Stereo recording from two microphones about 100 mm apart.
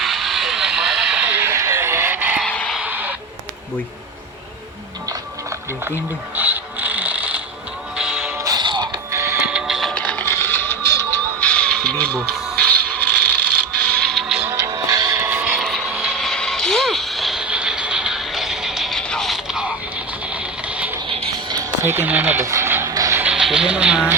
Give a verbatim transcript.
Boy. Boy, tingin boy. Si Bibos. Say kay mama boss. Say kay mama.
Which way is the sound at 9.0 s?
30° right (ahead or behind).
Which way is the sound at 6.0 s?
20° right (ahead or behind).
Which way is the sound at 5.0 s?
35° right (ahead or behind).